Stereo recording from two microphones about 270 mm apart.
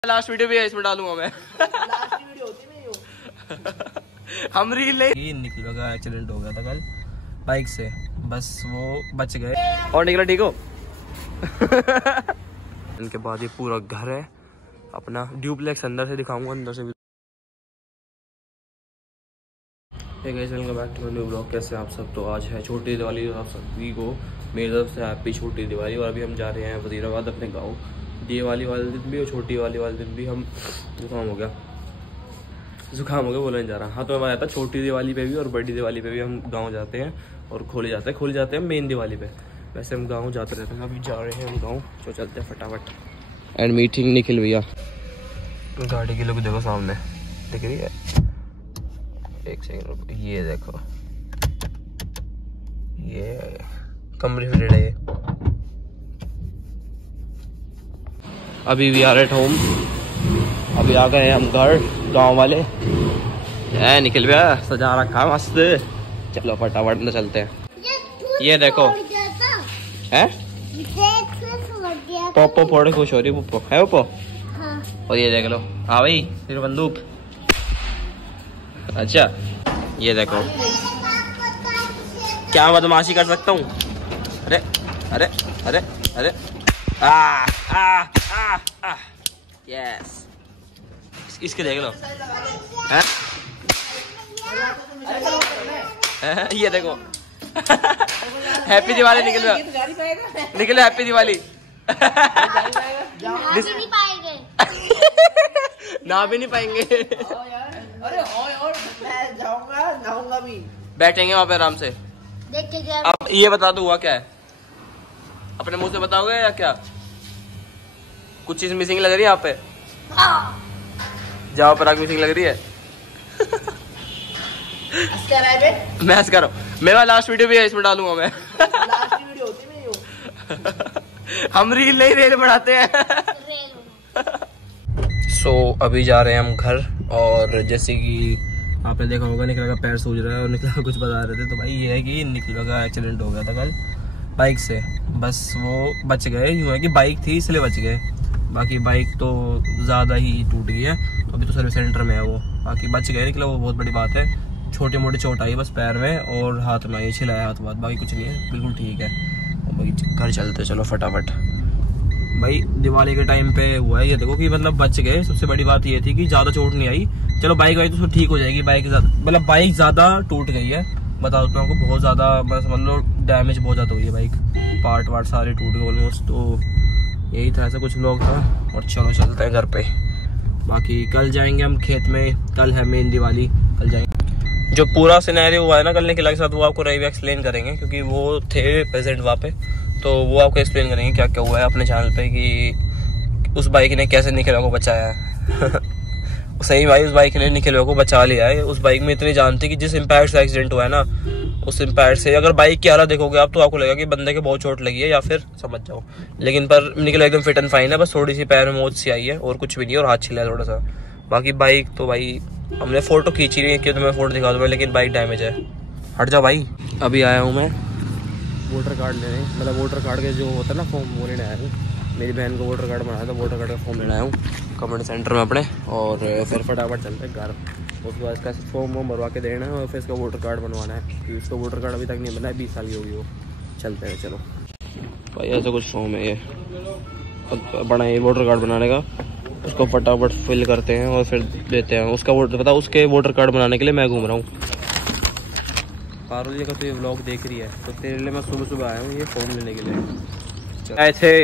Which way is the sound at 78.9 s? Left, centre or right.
Centre.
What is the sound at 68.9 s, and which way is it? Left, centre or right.
Children playing, centre.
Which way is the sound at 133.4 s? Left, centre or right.
Centre.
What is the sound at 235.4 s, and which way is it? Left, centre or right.
Speech, centre.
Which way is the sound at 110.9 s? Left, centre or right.
Centre.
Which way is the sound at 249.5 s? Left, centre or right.
Centre.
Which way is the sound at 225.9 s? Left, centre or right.
Centre.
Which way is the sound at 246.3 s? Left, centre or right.
Centre.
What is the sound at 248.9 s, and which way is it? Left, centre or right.
Speech, centre.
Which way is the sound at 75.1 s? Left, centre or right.
Centre.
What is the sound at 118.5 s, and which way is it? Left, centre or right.
A man's voice, centre.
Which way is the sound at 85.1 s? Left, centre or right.
Centre.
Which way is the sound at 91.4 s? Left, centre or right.
Centre.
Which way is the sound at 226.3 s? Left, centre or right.
Right.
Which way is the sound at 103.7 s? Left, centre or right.
Right.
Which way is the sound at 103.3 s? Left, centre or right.
Right.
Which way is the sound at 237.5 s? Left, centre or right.
Centre.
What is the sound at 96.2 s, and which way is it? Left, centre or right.
A man's voice, centre.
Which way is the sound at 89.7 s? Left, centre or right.
Centre.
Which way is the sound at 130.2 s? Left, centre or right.
Centre.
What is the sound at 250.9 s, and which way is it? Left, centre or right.
Speech, centre.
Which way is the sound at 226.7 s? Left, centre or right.
Centre.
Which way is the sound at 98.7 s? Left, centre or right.
Centre.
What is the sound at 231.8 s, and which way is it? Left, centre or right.
Speech, centre.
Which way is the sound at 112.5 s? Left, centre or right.
Centre.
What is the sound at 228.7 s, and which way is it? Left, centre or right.
Speech, centre.